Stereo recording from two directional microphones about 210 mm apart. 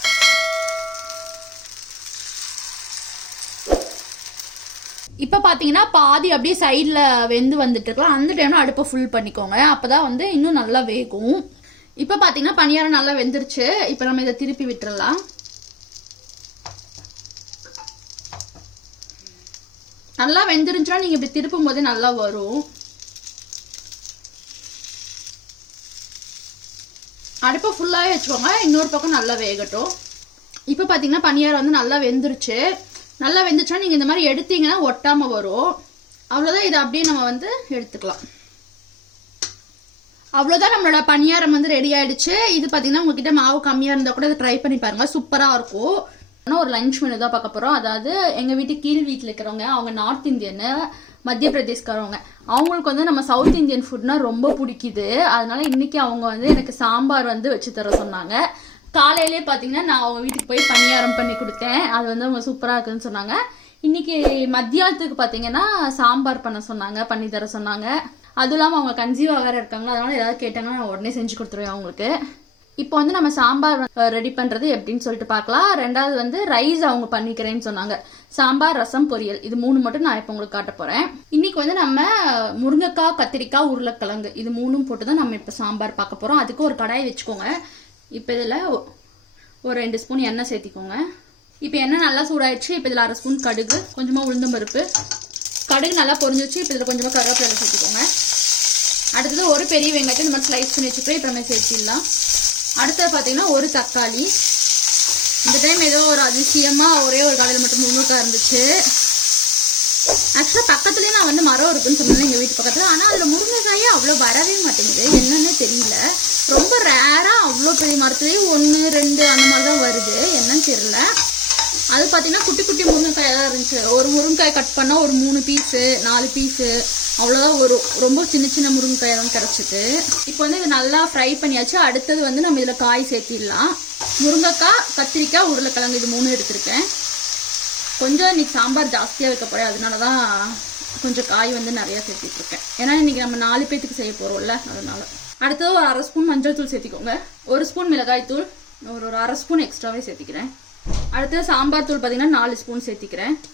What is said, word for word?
இப்போ பார்த்தீங்கன்னா பாதி அப்படியே சைடில் வெந்து வந்துட்டு இருக்கலாம். அந்த டைம்ல அடுப்பை ஃபுல் பண்ணிக்கோங்க, அப்போதான் வந்து இன்னும் நல்லா வேகும். இப்போ பார்த்தீங்கன்னா பணியாரம் நல்லா வெந்துருச்சு. இப்போ நம்ம இதை திருப்பி விட்டுறலாம். நல்லா வெந்துருந்துச்சுன்னா நீங்கள் இப்படி திருப்பும் போதே நல்லா வரும். அடுப்பை ஃபுல்லாகவே வச்சுக்கோங்க, இன்னொரு பக்கம் நல்லா வேகட்டும். இப்போ பார்த்தீங்கன்னா பணியாரம் வந்து நல்லா வெந்துருச்சு. நல்லா வெந்துச்சுன்னா நீங்கள் இந்த மாதிரி எடுத்தீங்கன்னா ஒட்டாமல் வரும். அவ்வளோதான், இதை அப்படியே நம்ம வந்து எடுத்துக்கலாம். அவ்வளோதான், நம்மளோட பணியாரம் வந்து ரெடி ஆயிடுச்சு. இது பார்த்தீங்கன்னா உங்ககிட்ட மாவு கம்மியாக இருந்தால் கூட இதை ட்ரை பண்ணி பாருங்க, சூப்பராக இருக்கும். ஆனால் ஒரு லஞ்ச் மெனு தான் பார்க்க போகிறோம். அதாவது எங்கள் வீட்டு கீழ் வீட்டில் இருக்கிறவங்க, அவங்க நார்த் இந்தியன்னு, மத்திய பிரதேஷ்காரவங்க. அவங்களுக்கு வந்து நம்ம சவுத் இந்தியன் ஃபுட்னா ரொம்ப பிடிக்குது. அதனால இன்னைக்கு அவங்க வந்து எனக்கு சாம்பார் வந்து வச்சு தர சொன்னாங்க. காலையிலே பார்த்தீங்கன்னா நான் அவங்க வீட்டுக்கு போய் பணியாரம் பண்ணி கொடுத்தேன். அது வந்து அவங்க சூப்பராக இருக்குன்னு சொன்னாங்க. இன்னைக்கு மத்தியானத்துக்கு பார்த்தீங்கன்னா சாம்பார் பண்ண சொன்னாங்க, பண்ணி தர சொன்னாங்க. அதுவும் இல்லாமல் அவங்க கன்சீவாக வேற இருக்காங்களா, அதனால ஏதாவது கேட்டாங்கன்னா நான் உடனே செஞ்சு கொடுத்துருவேன் அவங்களுக்கு. இப்போ வந்து நம்ம சாம்பார் ரெடி பண்ணுறது எப்படின்னு சொல்லிட்டு பார்க்கலாம். ரெண்டாவது வந்து ரைஸ் அவங்க பண்ணிக்கிறேன்னு சொன்னாங்க. சாம்பார், ரசம், பொரியல், இது மூணு மட்டும் நான் இப்போ உங்களுக்கு காட்ட போகிறேன். இன்னைக்கு வந்து நம்ம முருங்கைக்காய், கத்திரிக்காய், உருளைக்கிழங்கு இது மூணும் போட்டு தான் நம்ம இப்போ சாம்பார் பார்க்க போகிறோம். அதுக்கு ஒரு கடாய் வச்சுக்கோங்க. இப்போ இதில் ஒரு ரெண்டு ஸ்பூன் எண்ணெய் சேர்த்திக்கோங்க. இப்போ எண்ணெய் நல்லா சூடாயிடுச்சு. இப்போ இதில் அரை ஸ்பூன் கடுகு, கொஞ்சமாக உளுந்தம் பருப்பு. கடுகு நல்லா பொரிஞ்சிச்சு. இப்போ இதில் கொஞ்சமாக கருவேப்பிலை சேர்த்துக்கோங்க. அடுத்தது ஒரு பெரிய வெங்காயத்தை இந்த மாதிரி ஸ்லைஸ் பண்ணி வச்சுக்கிறேன். இப்போ நம்ம சேர்த்திடலாம். அடுத்தது பார்த்தீங்கன்னா ஒரு தக்காளி. இந்த டைம் ஏதோ ஒரு அதிசயமாக ஒரே ஒரு கடையில் மட்டும் முழுக்காக இருந்துச்சு. ஆக்சுவலாக பக்கத்துலேயே நான் வந்து மரம் இருக்குன்னு சொன்னேன் எங்கள் வீட்டு பக்கத்தில். ஆனால் அதில் முருங்கைக்காயே அவ்வளோ வரவே மாட்டேங்குது, என்னன்னு தெரியல. ரொம்ப ரேராக அவ்வளோ பெரிய மரத்துலேயே ஒன்று ரெண்டு அந்த மாதிரி தான் வருது, என்னன்னு தெரியல. அது பார்த்தீங்கன்னா குட்டி குட்டி முருங்கைக்காய் தான் இருந்துச்சு. ஒரு முருங்கைக்காய் கட் பண்ணால் ஒரு மூணு பீஸு நாலு பீஸு அவ்வளோதான் வரும். ரொம்ப சின்ன சின்ன முருங்கைக்காய் தான் கிடச்சிது. இப்போ வந்து இது நல்லா ஃப்ரை பண்ணியாச்சு. அடுத்தது வந்து நம்ம இதில் காய் சேர்த்திடலாம். முருங்கைக்காய், கத்திரிக்காய், உருளைக்கிழங்கு இது மூணு எடுத்திருக்கேன். கொஞ்சம் இன்னைக்கு சாம்பார் ஜாஸ்தியாக வைக்க போகிறேன், அதனால தான் கொஞ்சம் காய் வந்து நிறையா சேர்த்திட்ருக்கேன். ஏன்னா இன்னைக்கு நம்ம நாலு பேத்துக்கு செய்ய போகிறோம்ல, அதனால. அடுத்தது ஒரு அரை ஸ்பூன் மஞ்சள் தூள் சேர்த்திக்கோங்க. ஒரு ஸ்பூன் மிளகாய் தூள், ஒரு ஒரு அரை ஸ்பூன் எக்ஸ்ட்ராவே சேர்த்திக்கிறேன். அடுத்தது சாம்பார் தூள் பார்த்தீங்கன்னா நாலு ஸ்பூன் சேர்த்திக்கிறேன்.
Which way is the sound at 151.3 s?
50° right (ahead or behind).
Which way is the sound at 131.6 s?
50° right (ahead or behind).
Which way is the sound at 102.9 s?
50° right (ahead or behind).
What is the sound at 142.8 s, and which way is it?
Speech, 55° right (ahead or behind).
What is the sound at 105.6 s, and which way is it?
A woman's voice, 50° right (ahead or behind).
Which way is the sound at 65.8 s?
15° right (ahead or behind).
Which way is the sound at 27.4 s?
40° right (ahead or behind).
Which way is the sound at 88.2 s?
55° right (ahead or behind).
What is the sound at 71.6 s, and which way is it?
A woman's voice, 15° right (ahead or behind).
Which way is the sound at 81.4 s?
35° right (ahead or behind).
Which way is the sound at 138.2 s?
55° right (ahead or behind).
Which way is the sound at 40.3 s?
45° right (ahead or behind).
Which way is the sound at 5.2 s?
40° right (ahead or behind).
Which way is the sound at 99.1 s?
45° right (ahead or behind).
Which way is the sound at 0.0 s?
Centre (ahead or behind).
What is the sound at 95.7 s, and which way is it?
A woman's voice, 35° right (ahead or behind).